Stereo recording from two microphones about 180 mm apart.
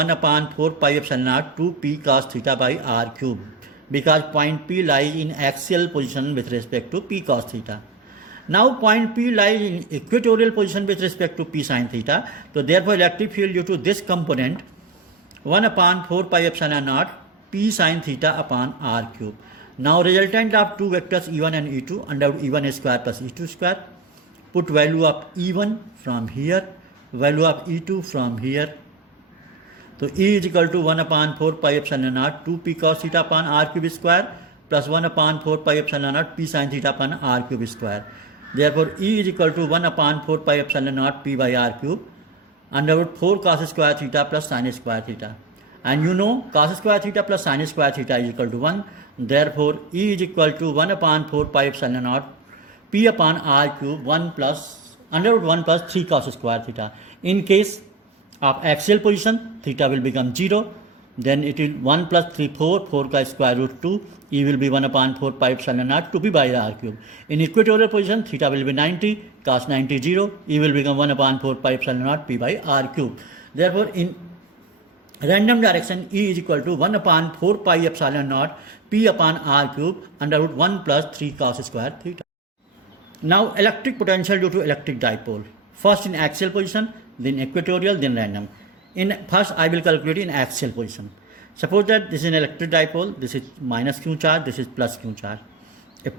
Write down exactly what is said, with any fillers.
one upon four pi epsilon naught two p cos theta by r cube, because point P lies in axial position with respect to P cos theta. Now point P lies in equatorial position with respect to P sin theta. So therefore electric field due to this component one upon four pi epsilon naught P sin theta upon r cube. Now resultant of two vectors E one and E two under E one square plus E two square. Put value of E one from here, value of E two from here. So E is equal to one upon four pi epsilon naught two P cos theta upon r cube square plus one upon four pi epsilon naught P sin theta upon r cube square. Therefore E is equal to one upon four pi epsilon naught P by r cube under root four cos square theta plus sin square theta. And you know cos square theta plus sin square theta is equal to one. Therefore E is equal to one upon four pi epsilon naught P upon r cube one plus under root one plus three cos square theta. In case of axial position, theta will become zero. Then it will one plus three, four, four ka square root two. E will be one upon four pi epsilon naught two P by r cube. In equatorial position, theta will be ninety, cos ninety zero. E will become one upon four pi epsilon naught P by r cube. Therefore, in random direction, E is equal to one upon four pi epsilon naught P upon r cube under root one plus three cos square theta. Now electric potential due to electric dipole. First in axial position, then equatorial, then random. In first I will calculate in axial position. Suppose that this is an electric dipole, this is minus Q charge, this is plus Q charge.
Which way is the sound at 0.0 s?
55° right (ahead or behind).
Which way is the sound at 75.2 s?
55° right (ahead or behind).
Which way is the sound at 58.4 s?
40° right (ahead or behind).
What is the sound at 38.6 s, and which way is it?
A man's voice, 55° right (ahead or behind).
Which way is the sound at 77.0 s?
55° right (ahead or behind).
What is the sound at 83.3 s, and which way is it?
A man's voice, 55° right (ahead or behind).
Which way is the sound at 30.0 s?
55° right (ahead or behind).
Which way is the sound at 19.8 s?
55° right (ahead or behind).